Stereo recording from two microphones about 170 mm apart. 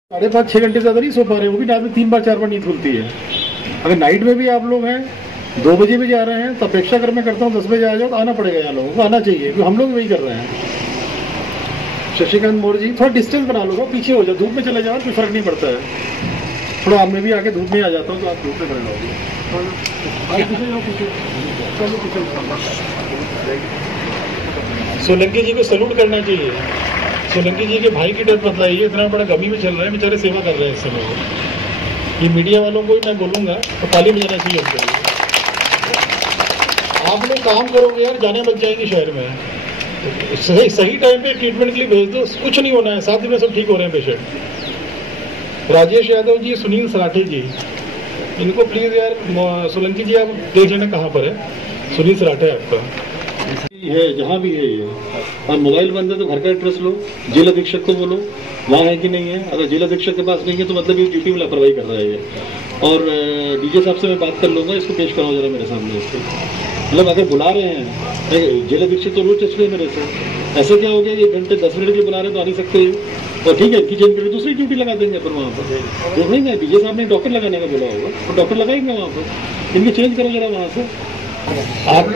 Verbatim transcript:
साढ़े पाँच छः घंटे ज़्यादा नहीं सो पा रहे, वो भी रात में तीन बार चार बार नींद खुलती है। अगर नाइट में भी आप लोग हैं, दो बजे भी जा रहे हैं, तो अपेक्षा कर मैं करता हूँ दस बजे आ जाओ, तो आना पड़ेगा यहाँ लोगों को, आना चाहिए, क्योंकि हम लोग वही कर रहे हैं। शशिकांत मौर्य जी, थोड़ा डिस्टेंस बना लो, पीछे हो जाओ, धूप में चले जाओ, कोई फर्क नहीं पड़ता है। थोड़ा मैं भी आके धूप में आ जाता हूँ, तो आप धूप में कर लोगे। सोलंकी जी को सैल्यूट करना चाहिए। सोलंकी जी के भाई की डेथ बतलाई है, इतना बड़ा गमी में चल रहा है, बेचारे सेवा कर रहे हैं इस समय। ये मीडिया वालों को ही मैं बोलूँगा तो ताली बजाना चाहिए उनके लिए। आप लोग काम करोगे यार, जाने लग जाएंगे शहर में, तो सही सही टाइम पे ट्रीटमेंट के लिए भेज दो, कुछ नहीं होना है, सात दिन में सब ठीक हो रहे हैं पेशेंट। राजेश यादव जी, सुनील सराठी जी, इनको प्लीज यार, सोलंकी जी आप देख लेना कहाँ पर है, सुनील सराठा है आपका है, जहाँ भी है ये। और मोबाइल बंद है तो घर का एड्रेस लो, जेल अधीक्षक को बोलो वहाँ है कि नहीं है। अगर जेल अधीक्षक के पास नहीं है तो मतलब ये ड्यूटी में लापरवाही कर रहा है ये। और डीजे साहब से मैं बात कर लूँगा, इसको पेश कराओ जरा मेरे सामने इसको। मतलब अगर बुला रहे हैं, जेल अधीक्षक तो रोज टेस्ट ले मेरे से, ऐसे क्या हो गया, एक घंटे दस मिनट के बुला रहे हैं तो आ नहीं सकते। और ठीक है, इनकी चेंज करके दूसरी ड्यूटी लगा देंगे पर वहाँ पर, देख नहीं है डीजे साहब ने डॉक्टर लगाने का बोला होगा, तो डॉक्टर लगाएंगे वहाँ पर, इनकी चेंज करो जरा वहाँ से आप।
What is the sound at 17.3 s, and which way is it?
Speech, 20° right (ahead or behind).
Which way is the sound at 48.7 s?
40° right (ahead or behind).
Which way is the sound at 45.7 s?
40° right (ahead or behind).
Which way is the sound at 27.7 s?
40° right (ahead or behind).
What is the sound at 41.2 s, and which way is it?
Speech, 40° right (ahead or behind).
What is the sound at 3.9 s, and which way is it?
Speech, 20° right (ahead or behind).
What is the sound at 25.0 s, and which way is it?
Speech, 55° right (ahead or behind).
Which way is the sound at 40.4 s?
45° right (ahead or behind).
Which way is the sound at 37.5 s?
40° right (ahead or behind).